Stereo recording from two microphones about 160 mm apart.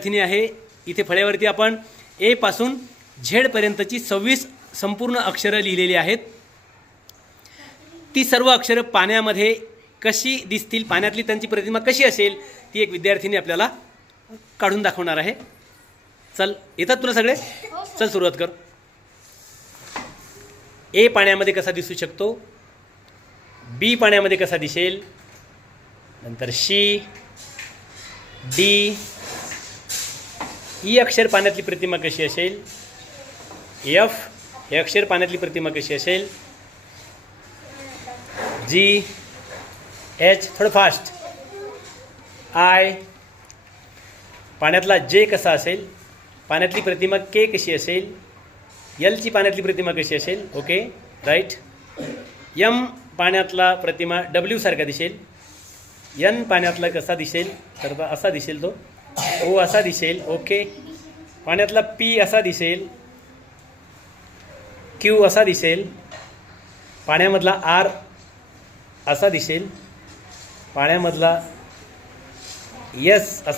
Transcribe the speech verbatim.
आहे. इथे फळ्यावरती आपण ए पासून झेड पर्यंतची सव्वीस संपूर्ण अक्षरं लिहिलेली आहेत. ती सर्व अक्षरं पाण्यामध्ये कशी दिसतील, पाण्यातली त्यांची प्रतिमा कशी असेल, ती एक विद्यार्थिनी आपल्याला काढून दाखवणार आहे. चल, येतात तुला सगळे? चल सुरुवात कर. ए पाण्यामध्ये कसा दिसू शकतो, बी पाण्यामध्ये कसा दिसेल, नंतर शी, डी, ई अक्षर पाण्यातली प्रतिमा कशी असेल, एफ हे अक्षर पाण्यातली प्रतिमा कशी असेल, जी, एच थोडं फास्ट, आय पाण्यातला जे कसा असेल, पाण्यातली प्रतिमा के कशी असेल, एलची पाण्यातली प्रतिमा कशी असेल, ओके राईट, यम पाण्यातला प्रतिमा डब्ल्यू सारखा दिसेल, एन पाण्यातला कसा दिसेल तर असा दिसेल, तो ओ असा दिसेल, ओके, पाण्यातला पी असा दिसेल, क्यू असा दिसेल, पाण्यामधला आर असा दिसेल, पाण्यामधला यस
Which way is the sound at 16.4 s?
Centre (ahead or behind).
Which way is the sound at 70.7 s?
20° left (ahead or behind).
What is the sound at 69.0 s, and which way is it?
Speech, 20° left (ahead or behind).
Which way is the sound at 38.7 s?
10° left (ahead or behind).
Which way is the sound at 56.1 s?
10° left (ahead or behind).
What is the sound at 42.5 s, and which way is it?
Speech, 15° left (ahead or behind).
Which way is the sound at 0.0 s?
5° left (ahead or behind).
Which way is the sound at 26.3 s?
5° left (ahead or behind).